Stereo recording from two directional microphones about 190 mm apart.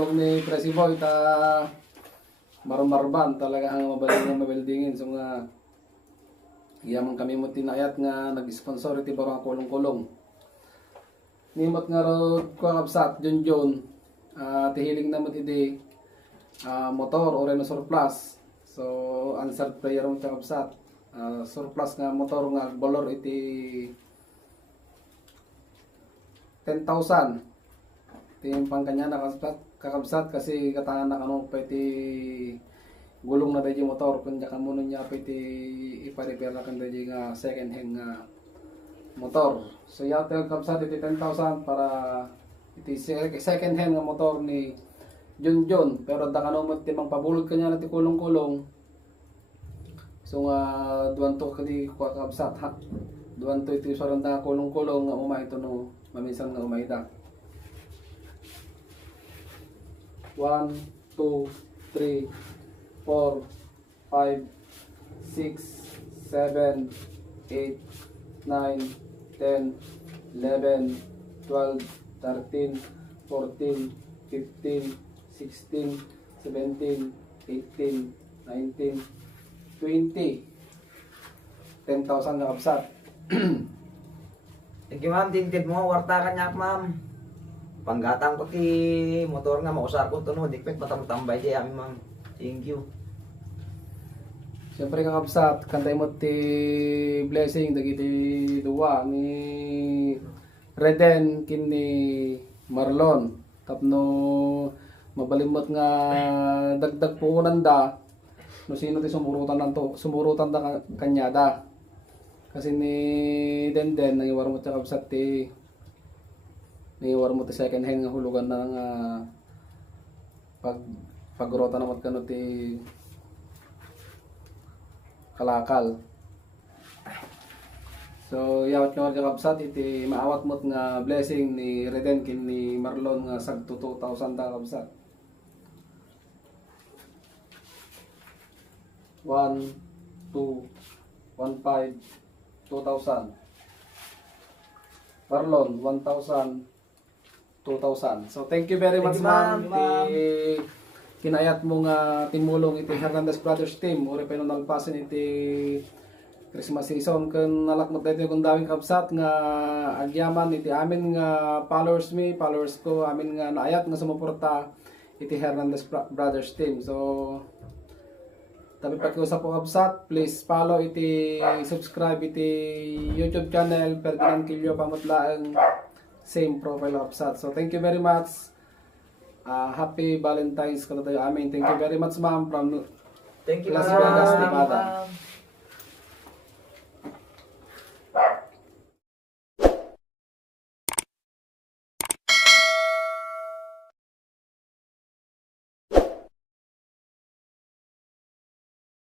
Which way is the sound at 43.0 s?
20° left (ahead or behind).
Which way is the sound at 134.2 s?
15° left (ahead or behind).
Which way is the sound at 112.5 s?
20° left (ahead or behind).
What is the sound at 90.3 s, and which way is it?
Speech, centre (ahead or behind).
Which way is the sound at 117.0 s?
20° left (ahead or behind).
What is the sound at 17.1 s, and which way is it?
Speech, 20° left (ahead or behind).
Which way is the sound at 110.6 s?
15° left (ahead or behind).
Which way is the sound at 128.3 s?
15° left (ahead or behind).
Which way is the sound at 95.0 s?
20° left (ahead or behind).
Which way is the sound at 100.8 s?
15° left (ahead or behind).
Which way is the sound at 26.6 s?
20° left (ahead or behind).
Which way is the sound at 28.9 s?
20° left (ahead or behind).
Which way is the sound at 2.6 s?
20° left (ahead or behind).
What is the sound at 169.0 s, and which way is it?
Speech, 15° left (ahead or behind).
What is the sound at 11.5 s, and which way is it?
Speech, 15° left (ahead or behind).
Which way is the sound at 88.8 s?
Centre (ahead or behind).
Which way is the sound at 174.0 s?
15° left (ahead or behind).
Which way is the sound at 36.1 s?
20° left (ahead or behind).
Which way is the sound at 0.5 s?
15° left (ahead or behind).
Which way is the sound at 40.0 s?
20° left (ahead or behind).